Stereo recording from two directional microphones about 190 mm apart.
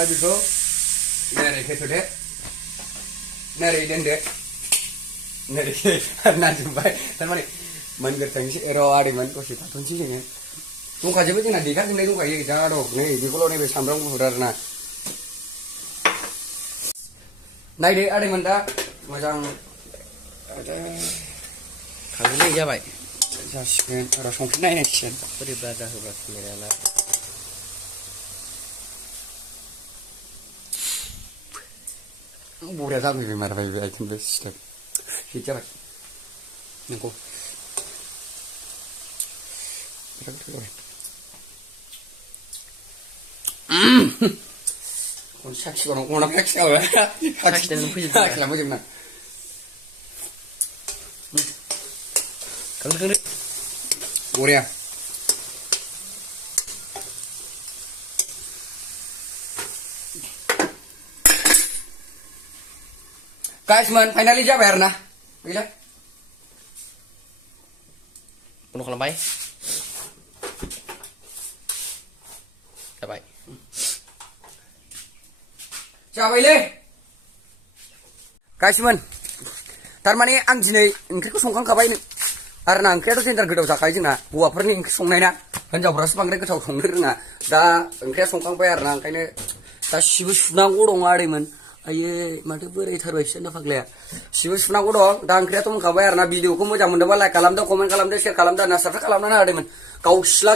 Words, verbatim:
Habis itu nari kesudah nari dende nari nanti baik teman-teman manggil tangsi ero ada man kau sih tak tunci je kan muka je betul nanti kan ini muka ye jangan dong nih di pulau nih bersambung udah na nai deh ada man tak macam ada kalau ni je baik jadi kan orang songkina ini kan beri berada hebat mereka lah Bukan sama ni marah bayi ikan besar. Siapa? Nengko. Hmm. Kon saksi orang orang saksi apa? Saksi dan puji. Saksi lah puji mana? Kalau kalau. Korea. Guys man, finally jawab ya na, bila? Penuh kelambai? Dapat. Jawab ile. Guys man, tarmani ang jinai, ingkir ko songkang kabai ni, karena ingkir itu cinta gedau sakai jina, buah perni ingkir songnai na, kan jauh beras pangre kesau songir na, dah ingkir songkang bayar na, kayaknya, dah sibuk nang urung ada man. Aye, mata berai terbaik sih nak fakir. Siapa senang kodok, dah angkria tu muka bayar na video. Kamu jangan mendapat like, kalam dah komen, kalam dah share, kalam dah nasab, kalam dah ada man. Kau sila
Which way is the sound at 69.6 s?
Centre (ahead or behind).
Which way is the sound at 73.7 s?
Centre (ahead or behind).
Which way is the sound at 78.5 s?
15° right (ahead or behind).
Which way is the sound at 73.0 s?
5° right (ahead or behind).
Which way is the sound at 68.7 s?
Centre (ahead or behind).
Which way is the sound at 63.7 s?
15° right (ahead or behind).